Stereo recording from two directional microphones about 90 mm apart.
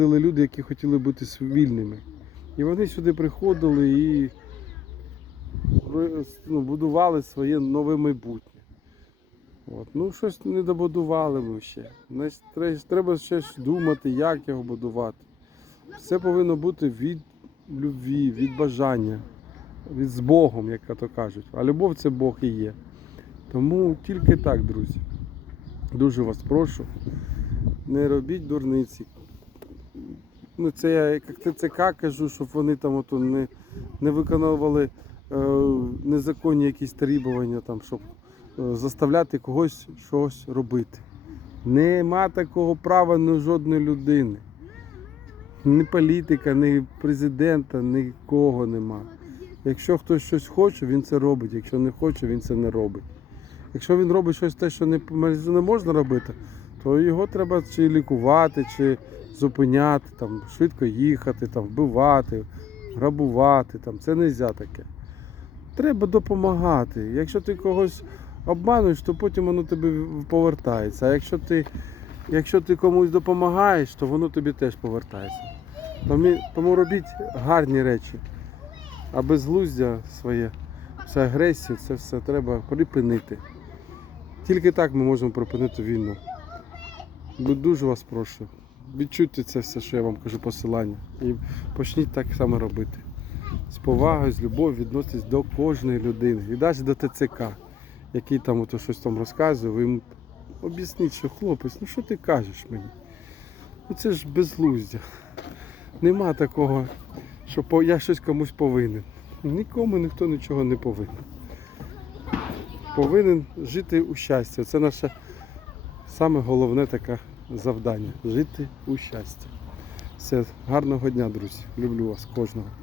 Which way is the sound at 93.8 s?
25° right (ahead or behind).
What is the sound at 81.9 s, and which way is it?
Speech, 30° right (ahead or behind).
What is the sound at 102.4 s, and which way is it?
Speech, 30° right (ahead or behind).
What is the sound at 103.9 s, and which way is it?
Speech, 25° right (ahead or behind).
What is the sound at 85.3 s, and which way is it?
Speech, 30° right (ahead or behind).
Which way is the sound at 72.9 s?
30° right (ahead or behind).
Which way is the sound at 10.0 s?
35° right (ahead or behind).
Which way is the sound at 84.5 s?
30° right (ahead or behind).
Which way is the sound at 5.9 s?
35° right (ahead or behind).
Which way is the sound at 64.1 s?
40° right (ahead or behind).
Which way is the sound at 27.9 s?
35° right (ahead or behind).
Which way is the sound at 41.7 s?
35° right (ahead or behind).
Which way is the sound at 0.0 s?
45° right (ahead or behind).